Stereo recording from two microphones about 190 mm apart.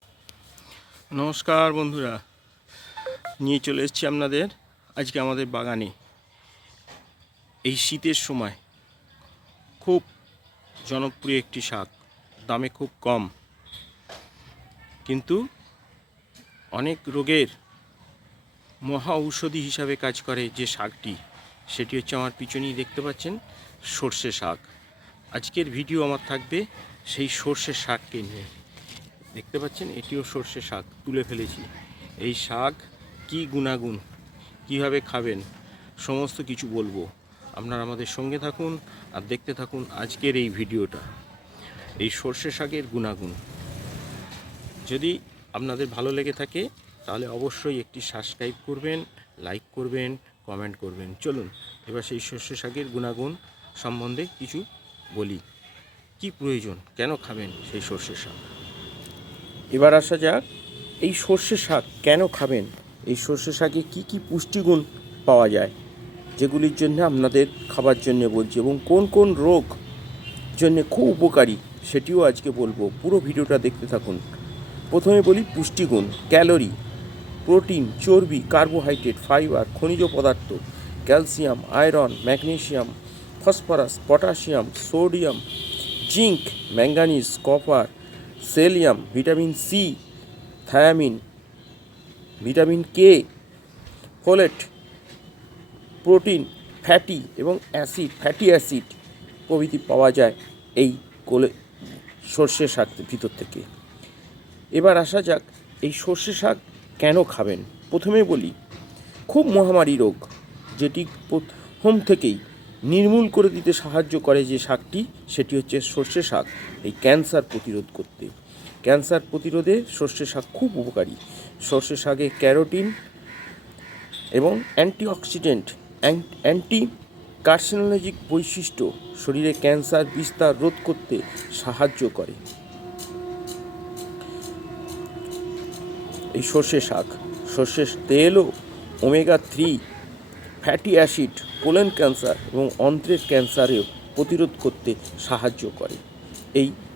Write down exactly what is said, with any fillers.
নমস্কার বন্ধুরা, নিয়ে চলে এসেছি আপনাদের আজকে আমাদের বাগানে এই শীতের সময় খুব জনপ্রিয় একটি শাক, দামে খুব কম কিন্তু অনেক রোগের মহা ঔষধি হিসাবে কাজ করে যে শাকটি, সেটি হচ্ছে আমার পিছনেই দেখতে পাচ্ছেন সর্ষে শাক। আজকের ভিডিও আমার থাকবে সেই সর্ষে শাককে নিয়ে। দেখতে পাচ্ছেন এটিও সর্ষে শাক, তুলে ফেলেছি। এই শাক কি গুণাগুণ, কিভাবে খাবেন, সমস্ত কিছু বলবো। আপনারা আমাদের সঙ্গে থাকুন আর দেখতে থাকুন আজকের এই ভিডিওটা। এই সর্ষে শাকের গুণাগুণ যদি আপনাদের ভালো লেগে থাকে তাহলে অবশ্যই একটি সাবস্ক্রাইব করবেন, লাইক করবেন, কমেন্ট করবেন। চলুন এবার সেই সর্ষে শাকের গুণাগুণ সম্বন্ধে কিছু বলি। কি প্রয়োজন, কেন খাবেন সেই সর্ষে শাক। এবার আসা যাক এই সর্ষে শাক কেন খাবেন। এই সর্ষে শাকে কী কী পুষ্টিগুণ পাওয়া যায় যেগুলির জন্য আপনাদের খাবার জন্য বলছি, এবং কোন কোন রোগ জন্য খুব উপকারী সেটিও আজকে বলবো। পুরো ভিডিওটা দেখতে থাকুন। প্রথমে বলি পুষ্টিগুণ। ক্যালোরি, প্রোটিন, চর্বি, কার্বোহাইড্রেট, ফাইবার, খনিজ পদার্থ, calcium, iron, magnesium, phosphorus, potassium, sodium, zinc, manganese, copper, সেলিয়াম, vitamin C, thymine, vitamin K, folate, protein, fatty এবং অ্যাসিড, ফ্যাটি অ্যাসিড প্রভৃতি পাওয়া যায় এই কোলে সর্ষে শাক ভিতর থেকে। এবার আসা যাক এই সর্ষে শাক কেন খাবেন। প্রথমে বলি খুব মহামারী রোগ যেটি প্রথম থেকেই নির্মূল করে দিতে সাহায্য করে যে শাকটি, সেটি হচ্ছে সর্ষে শাক। এই ক্যান্সার প্রতিরোধ করতে, ক্যান্সার প্রতিরোধে সর্ষে শাক খুব উপকারী। সর্ষে শাকে ক্যারোটিন এবং অ্যান্টিঅক্সিডেন্ট, অ্যান্টি কার্সিনোলজিক বৈশিষ্ট্য শরীরে ক্যান্সার বিস্তার রোধ করতে সাহায্য করে। এই সর্ষে শাক, সর্ষের তেলও omega three fatty acid colon cancer এবং অন্ত্রের ক্যান্সারেও প্রতিরোধ করতে সাহায্য করে। এই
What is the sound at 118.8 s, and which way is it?
Speech, 10° right (ahead or behind).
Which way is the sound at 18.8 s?
Centre (ahead or behind).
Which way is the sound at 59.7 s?
10° right (ahead or behind).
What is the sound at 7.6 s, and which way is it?
Speech, centre (ahead or behind).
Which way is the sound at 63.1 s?
15° right (ahead or behind).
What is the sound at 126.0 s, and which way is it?
A man's voice, 10° right (ahead or behind).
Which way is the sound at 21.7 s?
Centre (ahead or behind).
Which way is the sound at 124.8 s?
10° right (ahead or behind).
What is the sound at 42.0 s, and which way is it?
A man's voice, 5° right (ahead or behind).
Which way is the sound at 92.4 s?
10° right (ahead or behind).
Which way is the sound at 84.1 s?
10° right (ahead or behind).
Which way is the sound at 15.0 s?
Centre (ahead or behind).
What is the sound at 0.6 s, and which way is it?
Speech, centre (ahead or behind).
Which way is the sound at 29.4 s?
10° right (ahead or behind).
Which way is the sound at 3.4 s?
Centre (ahead or behind).